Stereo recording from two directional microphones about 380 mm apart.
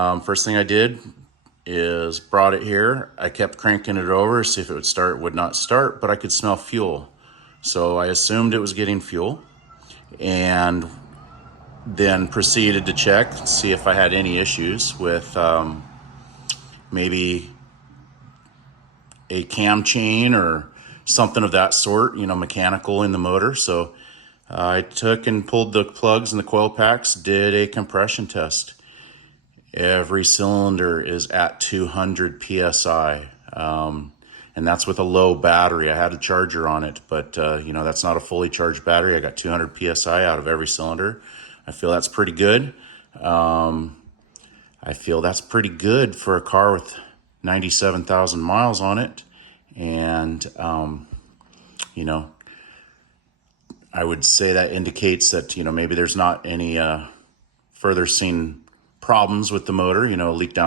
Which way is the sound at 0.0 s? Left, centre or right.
Centre.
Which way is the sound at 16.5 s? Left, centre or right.
Centre.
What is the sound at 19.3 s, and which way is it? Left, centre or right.
Speech, centre.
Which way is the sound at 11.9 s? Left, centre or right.
Centre.